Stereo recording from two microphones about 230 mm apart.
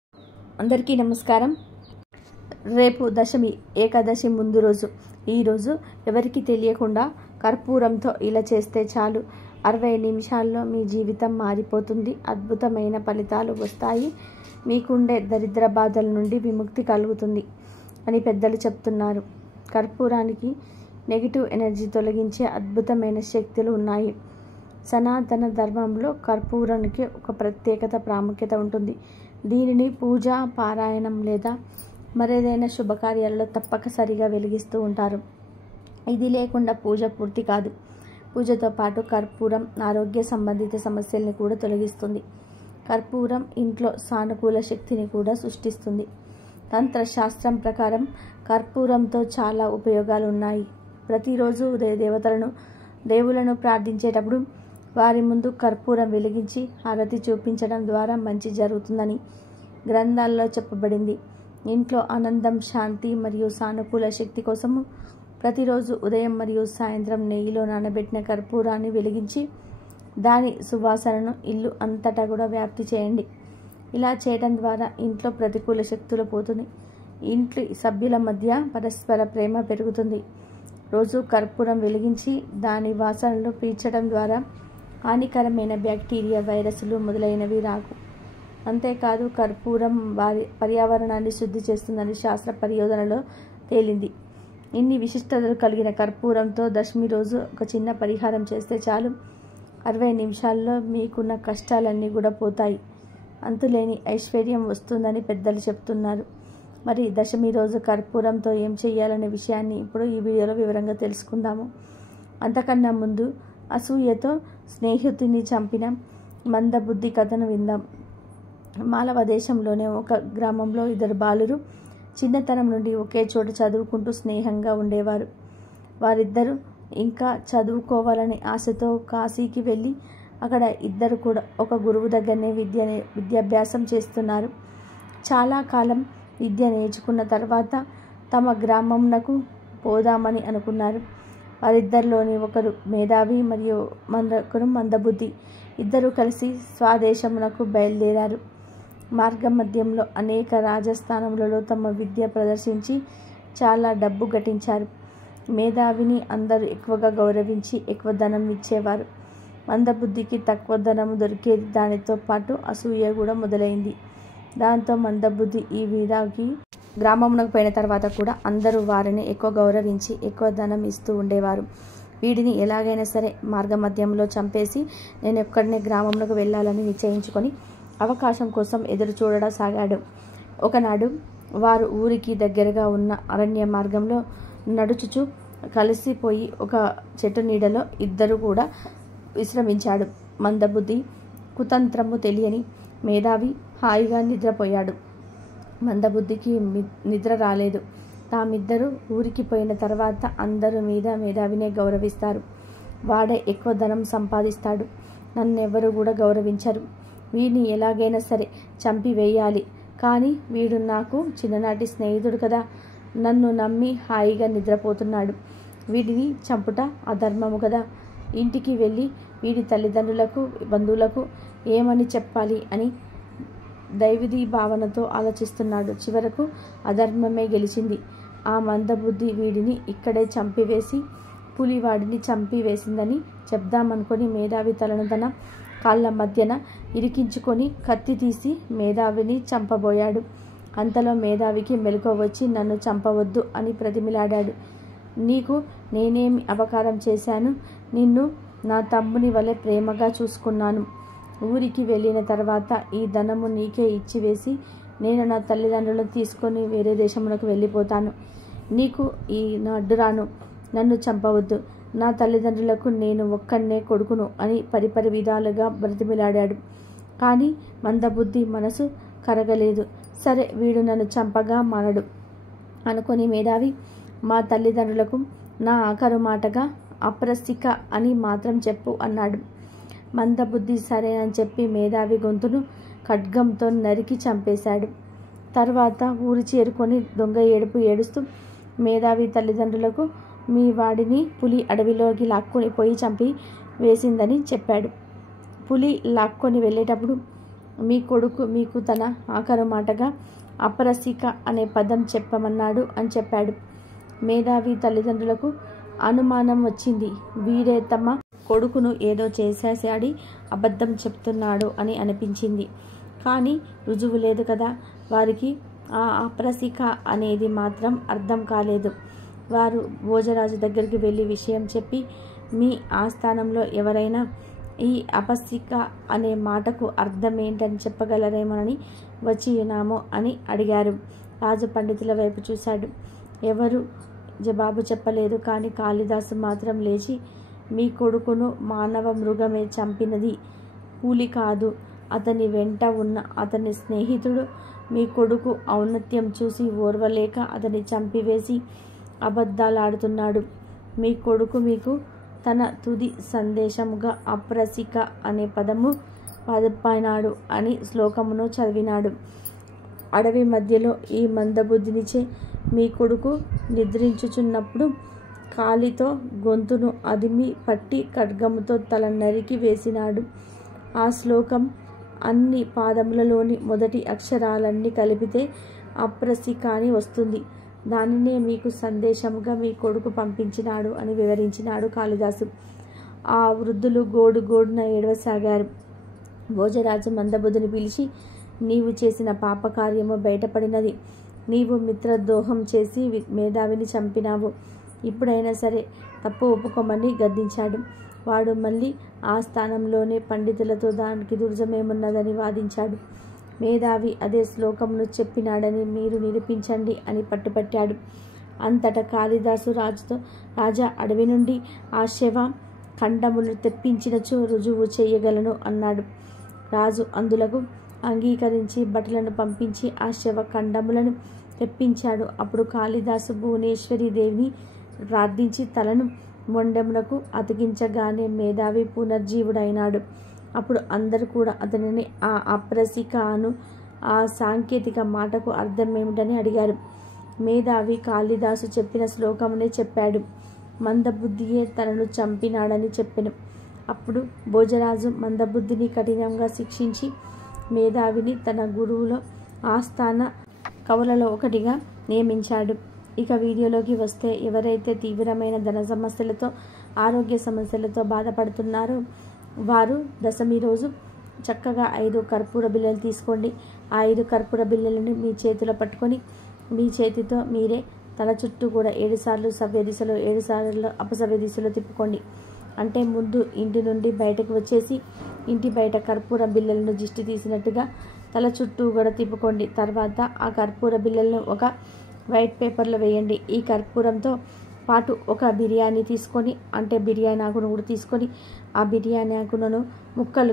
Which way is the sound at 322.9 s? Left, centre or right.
Left.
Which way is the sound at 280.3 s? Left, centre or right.
Centre.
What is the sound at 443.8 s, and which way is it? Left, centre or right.
A woman's voice, left.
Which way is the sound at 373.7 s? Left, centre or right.
Left.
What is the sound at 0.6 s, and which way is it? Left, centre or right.
A woman's voice, left.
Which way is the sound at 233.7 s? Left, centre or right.
Centre.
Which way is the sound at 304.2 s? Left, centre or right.
Centre.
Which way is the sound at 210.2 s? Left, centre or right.
Centre.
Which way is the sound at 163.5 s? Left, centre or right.
Centre.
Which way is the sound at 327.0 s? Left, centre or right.
Left.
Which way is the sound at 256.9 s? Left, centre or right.
Centre.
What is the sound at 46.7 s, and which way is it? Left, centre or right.
A woman's voice, centre.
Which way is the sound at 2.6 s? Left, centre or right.
Centre.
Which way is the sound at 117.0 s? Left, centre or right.
Centre.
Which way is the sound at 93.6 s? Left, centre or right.
Centre.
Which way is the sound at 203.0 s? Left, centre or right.
Centre.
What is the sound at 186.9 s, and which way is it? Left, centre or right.
A woman's voice, centre.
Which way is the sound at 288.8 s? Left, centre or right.
Centre.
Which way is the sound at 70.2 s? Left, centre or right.
Centre.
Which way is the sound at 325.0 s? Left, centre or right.
Left.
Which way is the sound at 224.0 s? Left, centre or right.
Centre.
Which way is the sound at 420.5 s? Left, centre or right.
Left.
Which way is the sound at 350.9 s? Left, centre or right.
Centre.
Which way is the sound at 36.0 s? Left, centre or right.
Centre.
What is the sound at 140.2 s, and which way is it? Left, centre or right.
A woman's voice, centre.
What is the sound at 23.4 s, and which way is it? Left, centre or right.
A woman's voice, centre.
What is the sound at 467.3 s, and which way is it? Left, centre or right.
A woman's voice, centre.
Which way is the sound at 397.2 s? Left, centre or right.
Left.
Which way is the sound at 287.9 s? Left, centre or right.
Centre.